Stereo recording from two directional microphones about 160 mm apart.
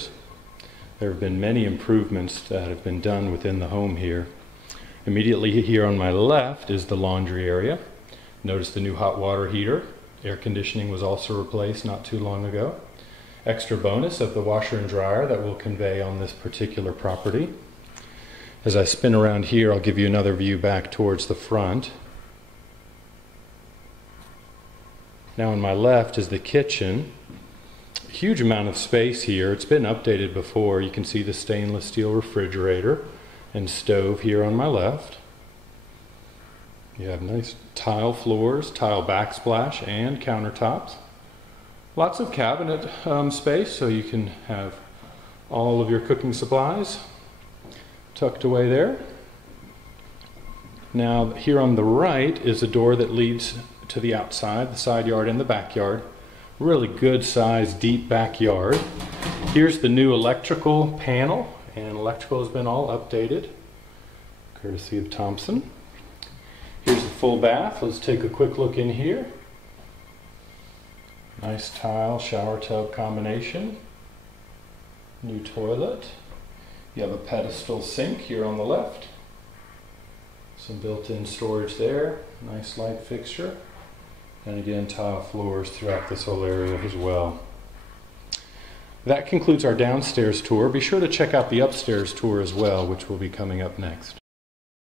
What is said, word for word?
There have been many improvements that have been done within the home here. Immediately here on my left is the laundry area. Notice the new hot water heater. Air conditioning was also replaced not too long ago. Extra bonus of the washer and dryer that we'll convey on this particular property. As I spin around here, I'll give you another view back towards the front. Now on my left is the kitchen. A huge amount of space here. It's been updated before. You can see the stainless steel refrigerator and stove here on my left. You have nice tile floors, tile backsplash, and countertops. Lots of cabinet um, space, so you can have all of your cooking supplies tucked away there. Now here on the right is a door that leads to the outside, the side yard and the backyard. Really good size, deep backyard. Here's the new electrical panel, and electrical has been all updated, courtesy of Thompson. Here's the full bath. Let's take a quick look in here. Nice tile shower tub combination. New toilet. You have a pedestal sink here on the left. Some built-in storage there. Nice light fixture. And again, tile floors throughout this whole area as well. That concludes our downstairs tour. Be sure to check out the upstairs tour as well, which will be coming up next.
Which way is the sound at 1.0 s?
5° right (ahead or behind).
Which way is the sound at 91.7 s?
Centre (ahead or behind).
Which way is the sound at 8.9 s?
20° right (ahead or behind).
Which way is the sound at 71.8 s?
10° right (ahead or behind).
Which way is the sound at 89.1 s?
10° right (ahead or behind).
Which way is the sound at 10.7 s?
10° right (ahead or behind).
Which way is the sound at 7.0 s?
Centre (ahead or behind).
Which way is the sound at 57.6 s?
10° left (ahead or behind).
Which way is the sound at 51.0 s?
5° right (ahead or behind).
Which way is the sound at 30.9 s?
5° left (ahead or behind).